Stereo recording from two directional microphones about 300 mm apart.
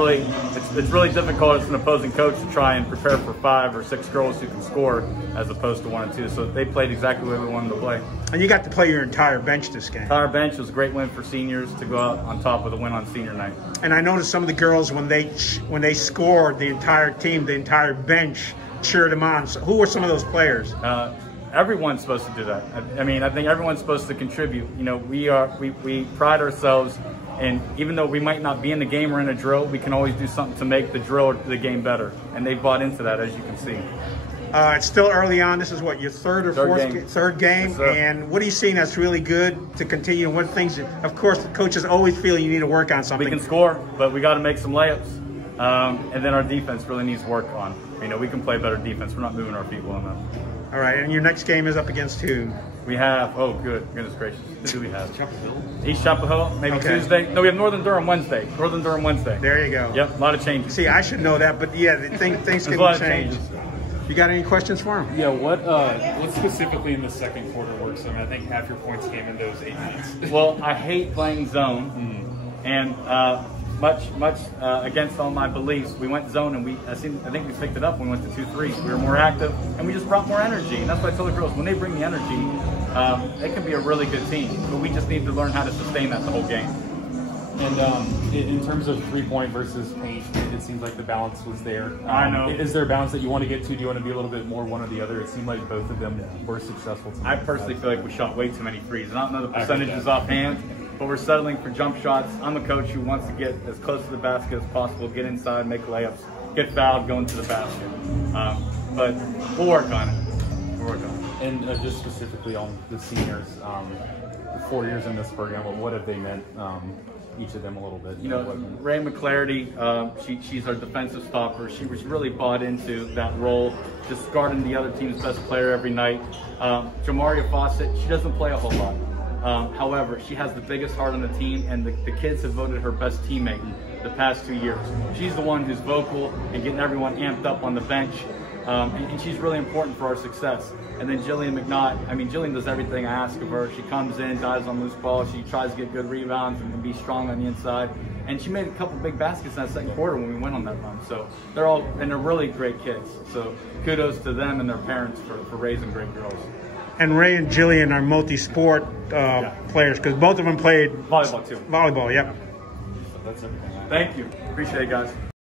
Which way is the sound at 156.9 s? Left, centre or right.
Centre.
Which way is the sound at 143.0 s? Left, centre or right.
Centre.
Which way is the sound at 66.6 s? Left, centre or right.
Left.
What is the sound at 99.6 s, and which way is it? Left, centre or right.
A man's voice, centre.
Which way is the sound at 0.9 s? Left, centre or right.
Centre.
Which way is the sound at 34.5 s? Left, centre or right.
Centre.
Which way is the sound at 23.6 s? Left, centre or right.
Centre.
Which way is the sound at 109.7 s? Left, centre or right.
Centre.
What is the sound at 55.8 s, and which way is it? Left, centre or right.
A man's voice, centre.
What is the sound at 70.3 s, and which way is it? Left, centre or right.
A man's voice, centre.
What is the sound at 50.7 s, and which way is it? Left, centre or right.
A man's voice, centre.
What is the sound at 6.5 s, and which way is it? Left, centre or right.
Speech, centre.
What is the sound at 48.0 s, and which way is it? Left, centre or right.
A man's voice, centre.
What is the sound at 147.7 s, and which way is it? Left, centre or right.
A man's voice, centre.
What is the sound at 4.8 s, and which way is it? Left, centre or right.
Speech, centre.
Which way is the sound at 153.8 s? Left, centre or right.
Centre.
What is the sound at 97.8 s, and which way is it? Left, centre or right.
A man's voice, centre.